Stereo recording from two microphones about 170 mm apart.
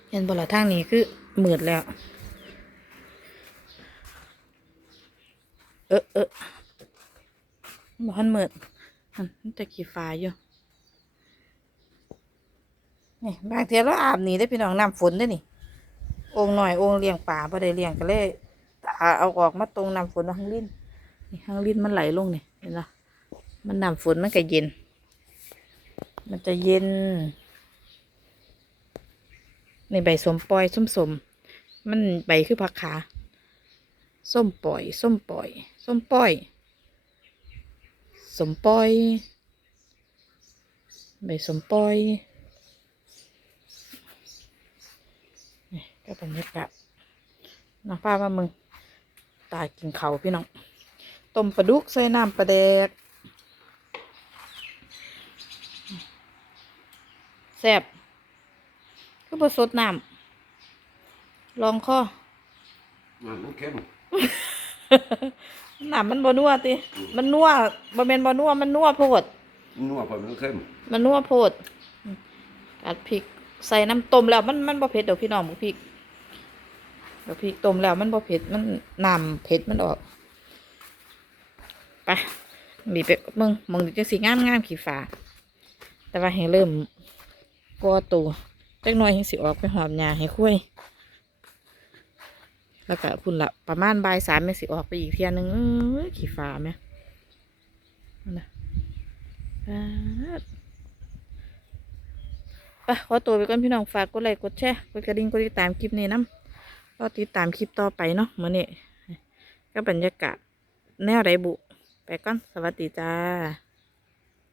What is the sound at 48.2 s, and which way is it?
Speech, 10° left (ahead or behind).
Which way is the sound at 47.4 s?
5° right (ahead or behind).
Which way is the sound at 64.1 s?
5° right (ahead or behind).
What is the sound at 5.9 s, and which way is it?
Speech, 5° right (ahead or behind).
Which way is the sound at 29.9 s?
15° right (ahead or behind).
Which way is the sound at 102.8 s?
5° right (ahead or behind).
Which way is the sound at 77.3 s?
10° right (ahead or behind).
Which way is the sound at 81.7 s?
10° right (ahead or behind).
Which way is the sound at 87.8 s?
35° right (ahead or behind).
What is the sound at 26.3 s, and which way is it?
Speech, 10° right (ahead or behind).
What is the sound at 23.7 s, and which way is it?
Speech, centre (ahead or behind).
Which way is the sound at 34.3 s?
25° right (ahead or behind).